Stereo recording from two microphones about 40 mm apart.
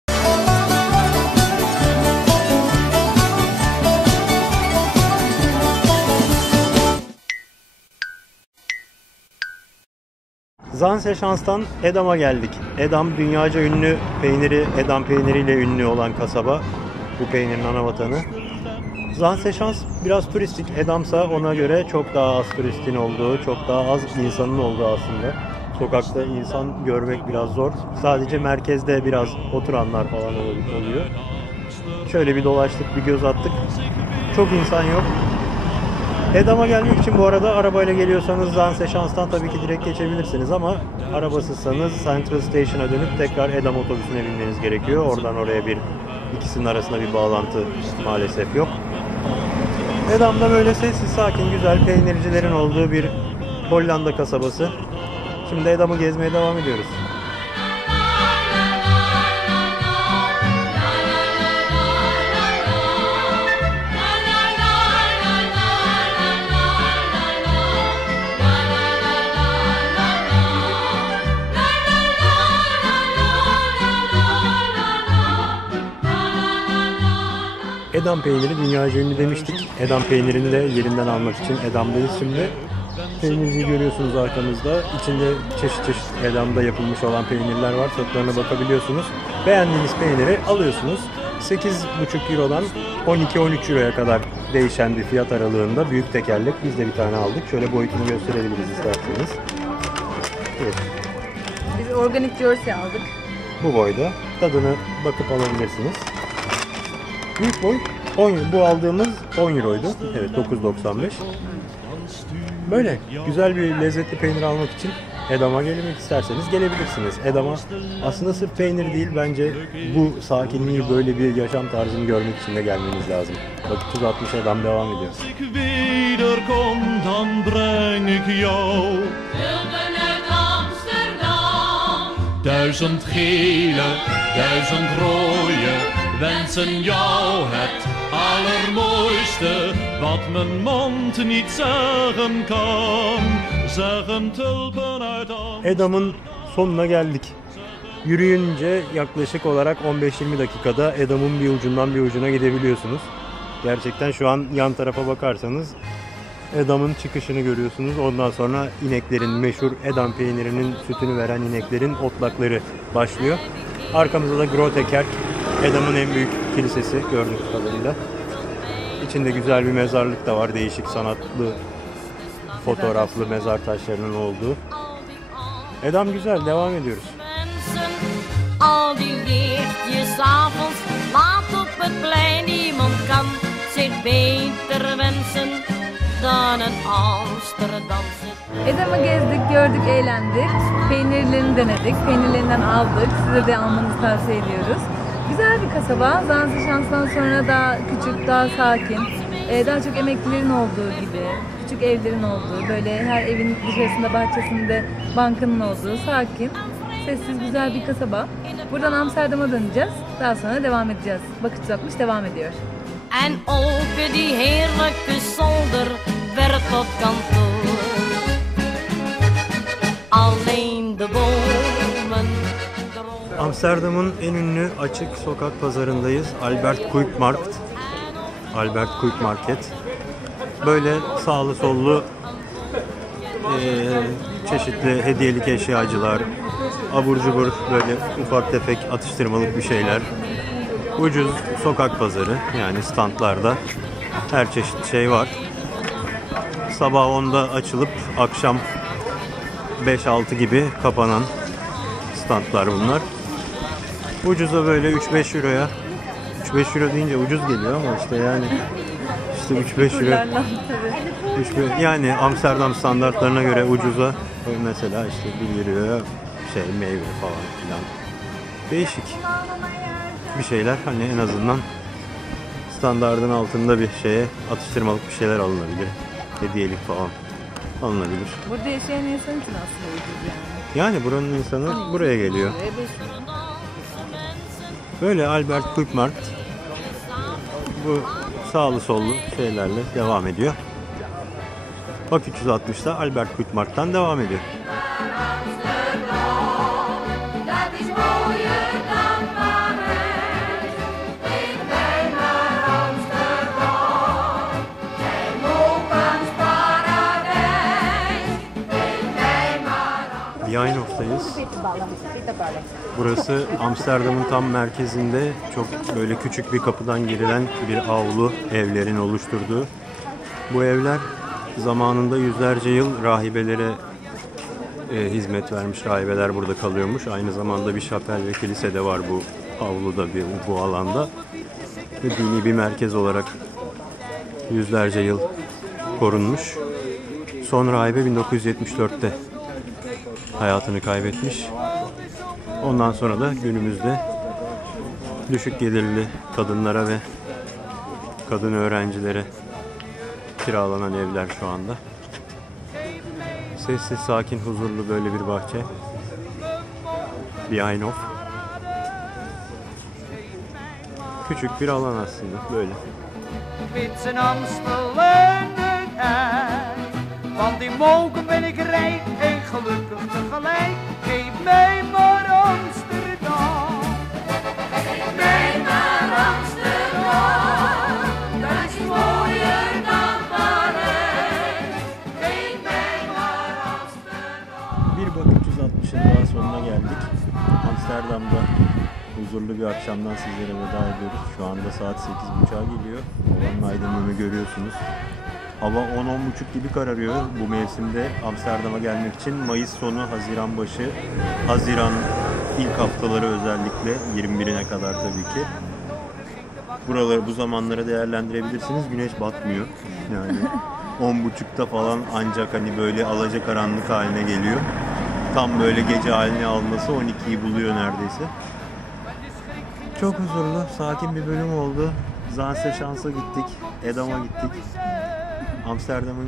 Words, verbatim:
Zanseşans'tan Edam'a geldik. Edam dünyaca ünlü peyniri, Edam peyniriyle ünlü olan kasaba. Bu peynirin ana vatanı. Zanseşans biraz turistik. Edam'sa ona göre çok daha az turistin olduğu, çok daha az insanın olduğu aslında. Sokakta insan görmek biraz zor. Sadece merkezde biraz oturanlar falan oluyor. Şöyle bir dolaştık, bir göz attık. Çok insan yok. Edam'a gelmek için bu arada arabayla geliyorsanız Zanseşans'tan tabii ki direkt geçebilirsiniz ama arabasızsanız Central Station'a dönüp tekrar Edam otobüsüne binmeniz gerekiyor. Oradan oraya bir ikisinin arasında bir bağlantı maalesef yok. Edam'da böyle sessiz, sakin, güzel peynircilerin olduğu bir Hollanda kasabası. Şimdi Edam'ı gezmeye devam ediyoruz. Edam peyniri dünyaca ünlü demiştik. Edam peynirini de yerinden almak için Edam'dayız şimdi. Peynirciyi görüyorsunuz arkamızda. İçinde çeşit çeşit Edam'da yapılmış olan peynirler var. Tadlarına bakabiliyorsunuz. Beğendiğiniz peyniri alıyorsunuz. sekiz buçuk eurodan on iki on üç euroya kadar değişen bir fiyat aralığında büyük tekerlek. Biz de bir tane aldık. Şöyle boyutunu gösterebiliriz isterseniz. Evet. Biz organik jersey aldık. Bu boyda. Tadını bakıp alabilirsiniz. Büyük boy on, bu aldığımız on euroydu. Evet, dokuz doksan beş. Böyle güzel bir lezzetli peynir almak için Edam'a gelmek isterseniz gelebilirsiniz. Edam'a aslında sırf peynir değil, bence bu sakinliği, böyle bir yaşam tarzını görmek için de gelmeniz lazım. Vakit uzatmış, Edam devam ediyor. Duizend gele, duizend rode wensen jou het allermooiste wat mijn mond niet zeggen kan. Zeggen tulpen uit Amsterdam. Edam'ın sonuna geldik. Yürüyünce yaklaşık olarak on beş yirmi dakikada Edam'ın bir ucundan bir ucuna gidebiliyorsunuz. Gerçekten şu an yan tarafa bakarsanız Edam'ın çıkışını görüyorsunuz. Ondan sonra ineklerin, meşhur Edam peynirinin sütünü veren ineklerin otlakları başlıyor. Arkamızda da Grote Kerk, Edam'ın en büyük kilisesi gördüğünüz kadarıyla. İçinde güzel bir mezarlık da var. Değişik sanatlı, fotoğraflı mezar taşlarının olduğu. Edam güzel, devam ediyoruz. Al die lichtjes avonds, laat op het plein niemand kan zich beter wensen dan een Amsterdamse. Edam'ı gezdik, gördük, eğlendik. Peynirlerini denedik, peynirlerinden aldık. Size de almanızı tavsiye ediyoruz. Güzel bir kasaba. Zanseşans'tan sonra daha küçük, daha sakin. Ee, daha çok emeklilerin olduğu gibi, küçük evlerin olduğu, böyle her evin dışarısında, bahçesinde bankanın olduğu, sakin, sessiz, güzel bir kasaba. Buradan Amsterdam'a döneceğiz. Daha sonra devam edeceğiz. Vakit uzatmış, devam ediyor. En ook die heerlijke zolder werd tot kantoor. Alleen de bomen. Amsterdam'ın en ünlü açık sokak pazarındayız. Albert Kuip Markt. Albert Kuip Market. Böyle sağlı sollu Ee, çeşitli hediyelik eşyacılar, abur cubur böyle ufak tefek atıştırmalık bir şeyler. Ucuz sokak pazarı, yani standlarda her çeşit şey var. Sabah onda açılıp akşam beş altı gibi kapanan standlar bunlar. Ucuza böyle üç beş euroya, üç beş euro deyince ucuz geliyor ama işte yani işte üç beş euro, yani Amsterdam standartlarına göre ucuza mesela işte bir euroya şey meyve falan filan, değişik bir şeyler, hani en azından standardın altında bir şeye atıştırmalık bir şeyler alınabilir, hediyelik falan alınabilir. Burada yaşayan insan için aslında ucuz yani. Yani buranın insanı buraya geliyor. Böyle Albert Kuipmarkt bu sağlı sollu şeylerle devam ediyor. Bak üç yüz altmışta Albert Kuipmarkt'tan devam ediyor. Bijenhof'tayız. Burası Amsterdam'ın tam merkezinde, çok böyle küçük bir kapıdan girilen bir avlu, evlerin oluşturduğu. Bu evler zamanında yüzlerce yıl rahibelere e, hizmet vermiş, rahibeler burada kalıyormuş. Aynı zamanda bir şapel ve kilise de var bu avluda, bir, bu alanda. Ve dini bir merkez olarak yüzlerce yıl korunmuş. Son rahibe bin dokuz yüz yetmiş dörtte hayatını kaybetmiş. Ondan sonra da günümüzde düşük gelirli kadınlara ve kadın öğrencilere kiralanan evler şu anda. Sessiz, sakin, huzurlu böyle bir bahçe. Bijenhof. Küçük bir alan aslında böyle. Want in mogen ben ik rijk en gelukkig tegelijk. Geef mij maar Amsterdam. Geef mij maar Amsterdam. Dat is mooier dan Parijs. Geef mij maar Amsterdam. Bir bak üç yüz altmışın daha sonuna geldik. Amsterdam'da huzurlu bir akşamdan sizlere veda ediyoruz. Şu anda saat sekiz buçuğa geliyor. Havanın aydınlığını görüyorsunuz. Hava on on buçuk gibi kararıyor bu mevsimde Amsterdam'a gelmek için. Mayıs sonu, Haziran başı, Haziran ilk haftaları özellikle yirmi birine kadar tabii ki. Buraları, bu zamanları değerlendirebilirsiniz. Güneş batmıyor. Yani on buçukta falan ancak hani böyle alacakaranlık haline geliyor. Tam böyle gece halini alması on ikiyi buluyor neredeyse. Çok huzurlu, sakin bir bölüm oldu. Zaanse Schanze'a gittik, Edam'a gittik. Amsterdam'ın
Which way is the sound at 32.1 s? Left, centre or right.
Centre.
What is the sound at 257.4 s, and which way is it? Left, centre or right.
Speech, centre.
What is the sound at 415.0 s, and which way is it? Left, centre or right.
Vehicle, right.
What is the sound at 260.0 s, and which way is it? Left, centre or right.
Speech, right.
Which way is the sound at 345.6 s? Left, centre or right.
Centre.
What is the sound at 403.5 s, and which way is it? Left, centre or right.
Speech, right.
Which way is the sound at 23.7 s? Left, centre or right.
Right.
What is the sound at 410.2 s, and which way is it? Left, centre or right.
Speech, right.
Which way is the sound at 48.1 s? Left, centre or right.
Centre.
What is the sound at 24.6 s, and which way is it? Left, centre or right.
Speech, centre.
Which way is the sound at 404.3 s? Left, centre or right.
Right.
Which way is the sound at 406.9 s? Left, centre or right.
Centre.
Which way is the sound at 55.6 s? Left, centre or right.
Centre.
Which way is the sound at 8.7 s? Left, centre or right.
Centre.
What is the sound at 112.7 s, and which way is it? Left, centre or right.
Speech, centre.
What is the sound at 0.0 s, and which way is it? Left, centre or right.
Music, centre.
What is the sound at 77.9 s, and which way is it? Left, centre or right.
Speech, centre.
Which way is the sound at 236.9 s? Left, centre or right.
Centre.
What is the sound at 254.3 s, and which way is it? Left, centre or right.
A man's voice, centre.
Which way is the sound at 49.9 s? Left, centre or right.
Centre.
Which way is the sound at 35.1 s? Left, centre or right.
Centre.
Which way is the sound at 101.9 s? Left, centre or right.
Centre.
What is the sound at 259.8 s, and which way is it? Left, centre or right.
A man's voice, centre.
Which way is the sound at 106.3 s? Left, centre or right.
Centre.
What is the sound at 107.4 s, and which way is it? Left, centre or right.
Speech, centre.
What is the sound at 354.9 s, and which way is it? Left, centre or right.
Speech, centre.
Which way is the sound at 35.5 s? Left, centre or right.
Centre.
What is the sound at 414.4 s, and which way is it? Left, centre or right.
Speech, right.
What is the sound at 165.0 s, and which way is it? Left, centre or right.
Vehicle, right.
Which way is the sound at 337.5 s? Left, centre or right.
Centre.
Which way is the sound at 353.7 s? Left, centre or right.
Right.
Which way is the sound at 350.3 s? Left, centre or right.
Centre.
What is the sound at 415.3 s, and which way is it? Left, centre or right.
Speech, centre.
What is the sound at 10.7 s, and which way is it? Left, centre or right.
Speech, centre.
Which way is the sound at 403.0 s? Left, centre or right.
Centre.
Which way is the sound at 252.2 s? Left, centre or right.
Centre.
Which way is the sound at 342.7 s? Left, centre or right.
Centre.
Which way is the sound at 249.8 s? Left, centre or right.
Centre.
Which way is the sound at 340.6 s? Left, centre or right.
Right.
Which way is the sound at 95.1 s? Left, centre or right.
Centre.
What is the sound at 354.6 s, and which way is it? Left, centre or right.
A man's voice, centre.